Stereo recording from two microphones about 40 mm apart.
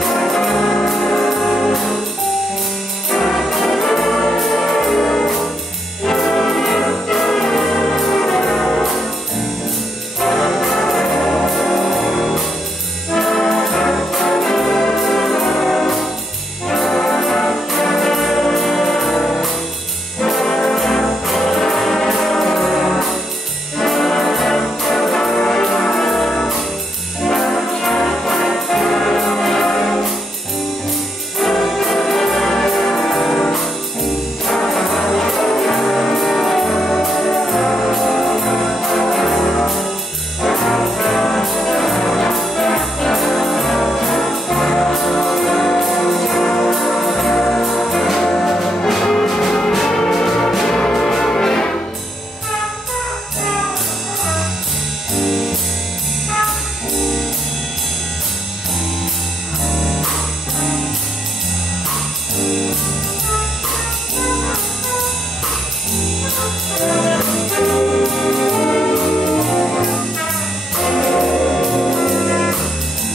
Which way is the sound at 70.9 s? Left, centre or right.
Centre.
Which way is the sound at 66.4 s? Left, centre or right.
Centre.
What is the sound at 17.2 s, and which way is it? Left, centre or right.
Music, centre.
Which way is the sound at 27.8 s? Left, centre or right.
Centre.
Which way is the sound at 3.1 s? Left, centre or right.
Centre.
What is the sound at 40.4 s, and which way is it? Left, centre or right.
Brass instrument, centre.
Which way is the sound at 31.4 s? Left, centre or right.
Centre.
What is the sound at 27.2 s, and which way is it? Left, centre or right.
Brass instrument, centre.